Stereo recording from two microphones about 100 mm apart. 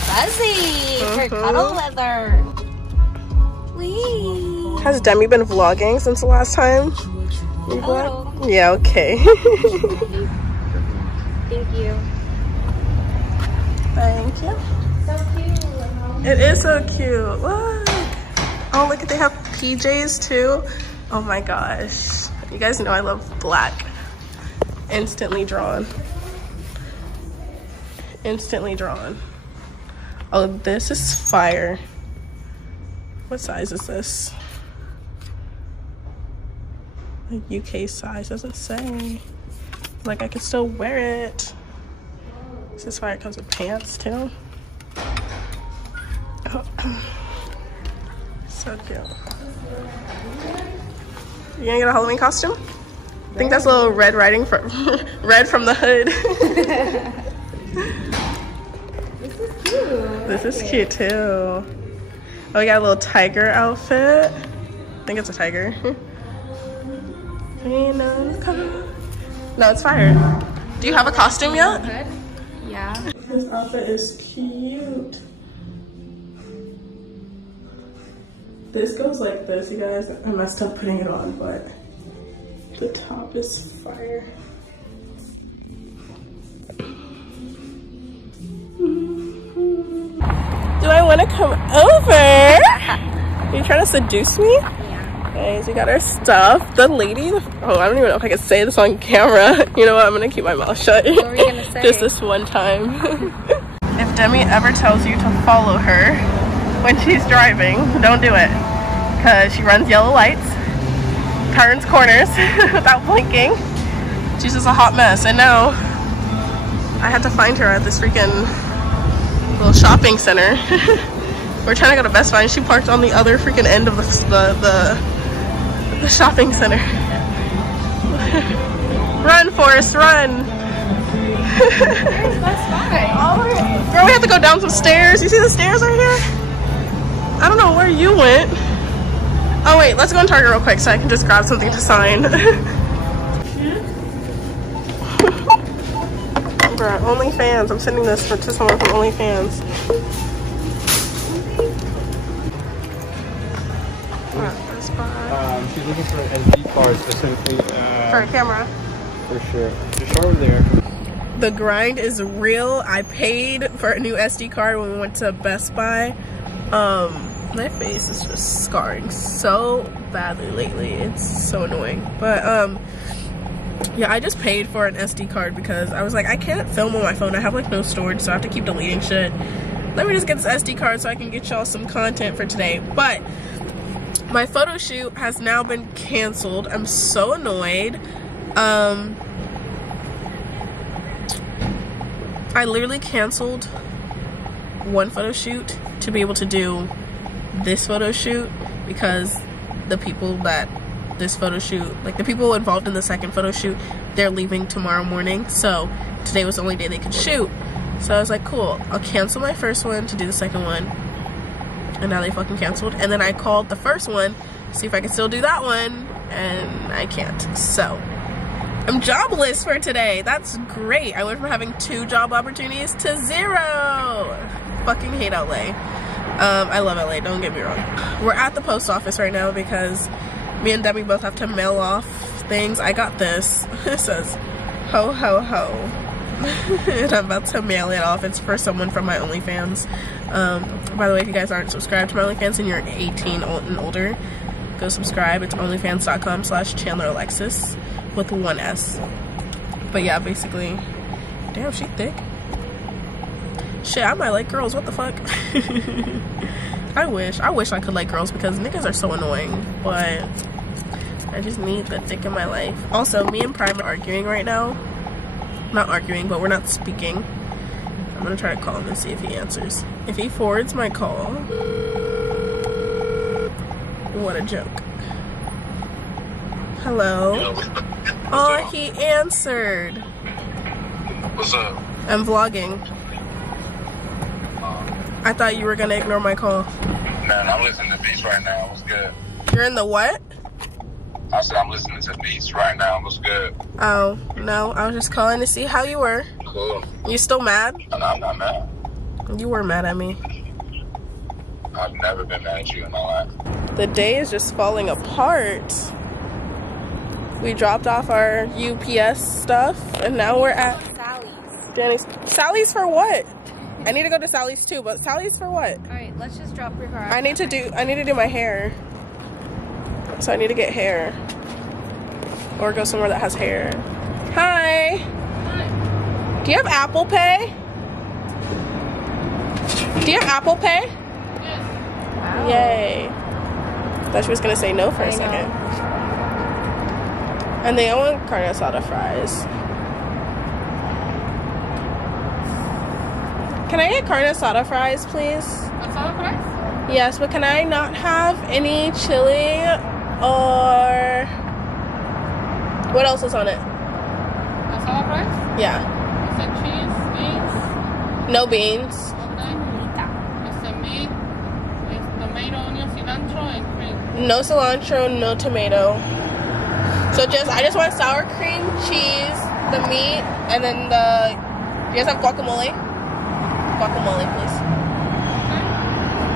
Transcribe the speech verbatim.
Fuzzy, her mm-hmm. cuddle leather. Wee. Has Demi been vlogging since the last time? Oh. Yeah, okay. Thank you. Thank you. So cute. It is so cute. Look. Oh, look, they have P Js too. Oh my gosh. You guys know I love black. Instantly drawn. Instantly drawn. Oh, this is fire. What size is this? Like U K size, doesn't say. Like I can still wear it. This is fire. It comes with pants too. Oh. So cute. You gonna get a Halloween costume? I think that's a little Red Riding from Red from the Hood. This is cute. This is cute too. Oh, we got a little tiger outfit. I think it's a tiger. No, it's fire. Do you have a costume yet? Yeah. This outfit is cute. This goes like this, you guys. I messed up putting it on, but the top is fire. Do I want to come over? Are you trying to seduce me? Yeah. Guys, we got our stuff. The lady, oh, I don't even know if I can say this on camera. You know what? I'm going to keep my mouth shut. What were you going to say? Just this one time. If Demi ever tells you to follow her when she's driving, don't do it. Because she runs yellow lights, turns corners without blinking. She's just a hot mess. And now I had to find her at this freaking little shopping center. We're trying to go to Best Buy and she parked on the other freaking end of the the, the, the shopping center. Run, Forrest, run! Where's Best Buy? Oh, girl, we have to go down some stairs. You see the stairs right here? I don't know where you went. Oh wait, let's go in Target real quick so I can just grab something to sign. Bruh, OnlyFans. I'm sending this for, to someone from OnlyFans. Um, she's looking for S D cards specifically. Uh, for a camera. For sure. Just show her there. The grind is real. I paid for a new S D card when we went to Best Buy. Um, my face is just scarring so badly lately. It's so annoying. But um, yeah, I just paid for an S D card because I was like, I can't film on my phone. I have like no storage, so I have to keep deleting shit. Let me just get this S D card so I can get y'all some content for today. But my photo shoot has now been canceled. I'm so annoyed. Um, I literally canceled one photo shoot to be able to do this photo shoot, because the people that this photo shoot, like the people involved in the second photo shoot, they're leaving tomorrow morning, so today was the only day they could shoot. So I was like, cool, I'll cancel my first one to do the second one. And now they fucking canceled. And then I called the first one to see if I could still do that one, and I can't. So I'm jobless for today. That's great. I went from having two job opportunities to zero. Fucking hate L A. Um, I love L A, don't get me wrong. We're at the post office right now because me and Debbie both have to mail off things. I got this. It says, ho ho ho. And I'm about to mail it off. It's for someone from my OnlyFans. Um, by the way, if you guys aren't subscribed to my OnlyFans and you're eighteen and older, go subscribe. It's onlyfans.com slash Chandler Alexis with one S. But yeah, basically, damn, she thick. Shit, I might like girls. What the fuck? I wish. I wish I could like girls because niggas are so annoying. But I just need the dick in my life. Also, me and Prime are arguing right now. Not arguing, but we're not speaking. I'm gonna try to call him and see if he answers. If he forwards my call, what a joke. Hello? Oh, he answered. What's up? I'm vlogging. I thought you were gonna ignore my call. Man, I'm listening to beats right now. What's good? You're in the what? I said I'm listening to beats right now. What's good? Oh, no. I was just calling to see how you were. Cool. You still mad? No, I'm not mad. You were mad at me. I've never been mad at you in my life. The day is just falling apart. We dropped off our U P S stuff, and now we're at Sally's. Danny's. Sally's for what? I need to go to Sally's too, but Sally's for what? All right, let's just drop your car. I need to do. I need to do my hair. So I need to get hair, or go somewhere that has hair. Hi. Hi. Do you have Apple Pay? Do you have Apple Pay? Yes. Wow. Yay. Thought she was gonna say no for I a second. Know. And they want carne asada fries. Can I get carne asada fries, please? Asada fries? Yes, but can I not have any chili or what else is on it? Asada fries? Yeah. Is it cheese, beans? No beans. Okay. Is it meat? Is tomato, onion, cilantro, and cream? No cilantro, no tomato. So just I just want sour cream, cheese, the meat, and then the. Do you guys have guacamole? Guacamole, please.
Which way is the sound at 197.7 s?
15° left (ahead or behind).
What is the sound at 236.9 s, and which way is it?
Speech, 15° left (ahead or behind).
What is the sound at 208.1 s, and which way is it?
Speech, 15° left (ahead or behind).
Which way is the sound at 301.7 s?
20° left (ahead or behind).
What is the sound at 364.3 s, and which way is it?
Speech, 5° right (ahead or behind).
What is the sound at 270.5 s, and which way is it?
Speech, 5° left (ahead or behind).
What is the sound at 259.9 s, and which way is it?
Speech, 15° left (ahead or behind).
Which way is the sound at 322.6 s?
15° left (ahead or behind).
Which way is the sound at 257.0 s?
10° left (ahead or behind).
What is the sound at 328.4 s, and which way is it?
Vehicle, 20° left (ahead or behind).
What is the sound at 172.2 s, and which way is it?
Speech, 10° right (ahead or behind).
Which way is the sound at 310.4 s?
20° right (ahead or behind).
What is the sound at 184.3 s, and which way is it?
Speech, 10° right (ahead or behind).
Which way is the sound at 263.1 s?
20° left (ahead or behind).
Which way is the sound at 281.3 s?
20° left (ahead or behind).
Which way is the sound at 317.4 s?
5° right (ahead or behind).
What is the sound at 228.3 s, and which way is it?
Speech, 10° left (ahead or behind).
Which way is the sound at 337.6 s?
Centre (ahead or behind).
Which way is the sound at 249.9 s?
15° right (ahead or behind).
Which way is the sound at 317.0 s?
20° right (ahead or behind).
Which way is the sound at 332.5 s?
10° right (ahead or behind).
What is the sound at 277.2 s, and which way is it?
Speech, 20° left (ahead or behind).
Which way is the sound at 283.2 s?
15° right (ahead or behind).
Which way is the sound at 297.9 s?
15° left (ahead or behind).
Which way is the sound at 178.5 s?
25° left (ahead or behind).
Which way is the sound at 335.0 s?
20° left (ahead or behind).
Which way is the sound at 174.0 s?
20° left (ahead or behind).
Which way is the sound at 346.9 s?
5° right (ahead or behind).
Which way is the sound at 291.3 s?
15° left (ahead or behind).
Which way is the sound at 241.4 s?
10° left (ahead or behind).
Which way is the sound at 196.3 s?
10° left (ahead or behind).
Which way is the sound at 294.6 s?
20° right (ahead or behind).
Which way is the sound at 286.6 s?
15° right (ahead or behind).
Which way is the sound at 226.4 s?
Centre (ahead or behind).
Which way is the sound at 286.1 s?
15° right (ahead or behind).